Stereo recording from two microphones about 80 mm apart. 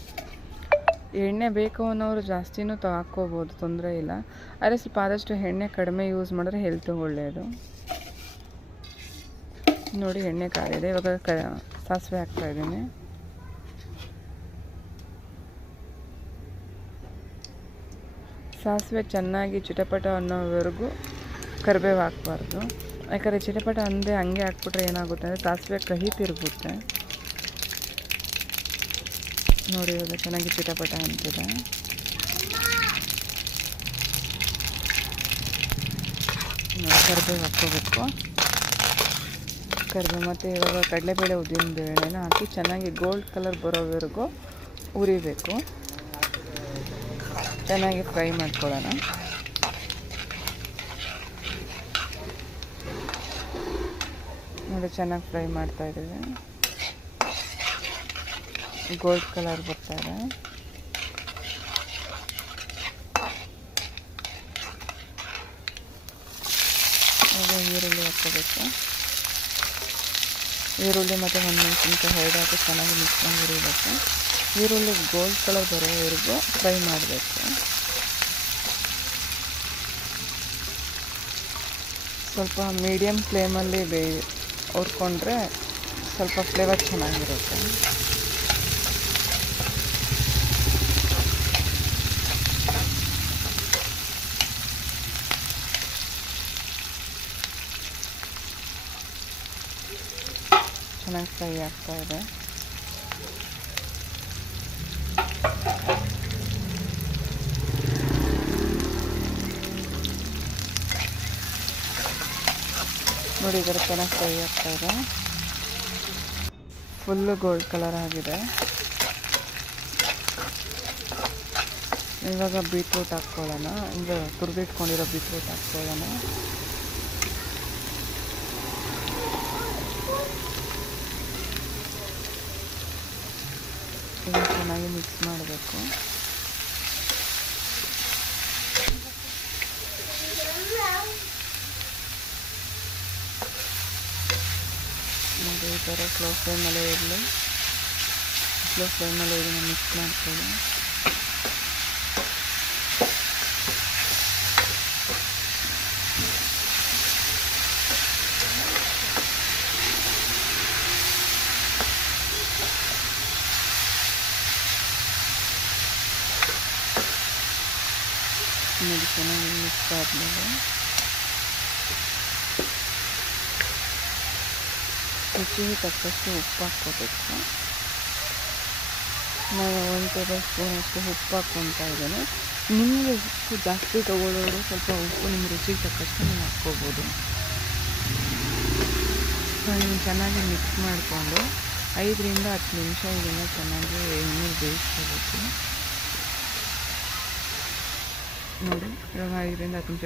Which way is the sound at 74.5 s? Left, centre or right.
Centre.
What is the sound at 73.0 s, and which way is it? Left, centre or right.
Speech, right.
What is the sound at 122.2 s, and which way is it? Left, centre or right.
Speech, centre.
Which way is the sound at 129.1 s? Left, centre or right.
Centre.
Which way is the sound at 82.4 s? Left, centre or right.
Centre.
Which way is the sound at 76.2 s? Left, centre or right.
Centre.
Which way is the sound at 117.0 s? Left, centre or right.
Centre.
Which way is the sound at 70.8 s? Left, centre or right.
Centre.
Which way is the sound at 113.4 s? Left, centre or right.
Centre.